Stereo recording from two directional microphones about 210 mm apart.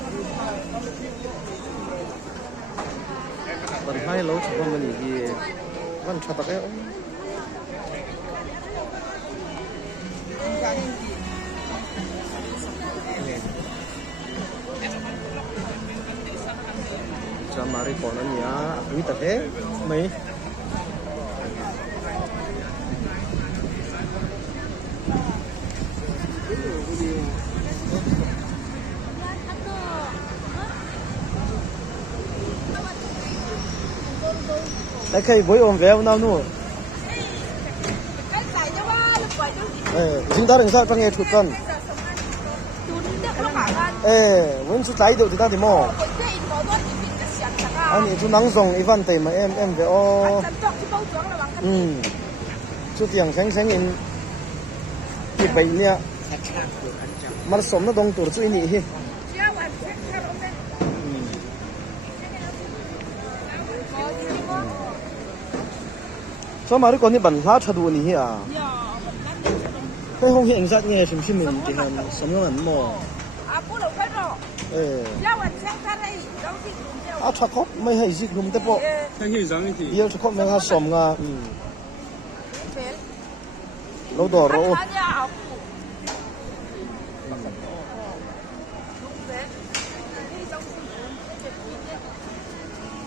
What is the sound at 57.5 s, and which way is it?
Speech, 15° left (ahead or behind).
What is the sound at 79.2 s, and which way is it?
Speech, 60° left (ahead or behind).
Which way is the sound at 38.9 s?
15° left (ahead or behind).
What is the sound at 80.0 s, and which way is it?
Speech, 20° left (ahead or behind).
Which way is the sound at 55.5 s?
15° left (ahead or behind).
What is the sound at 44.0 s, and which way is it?
Speech, 15° left (ahead or behind).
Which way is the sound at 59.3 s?
50° right (ahead or behind).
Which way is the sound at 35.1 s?
15° left (ahead or behind).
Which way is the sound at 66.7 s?
10° left (ahead or behind).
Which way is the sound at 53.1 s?
20° left (ahead or behind).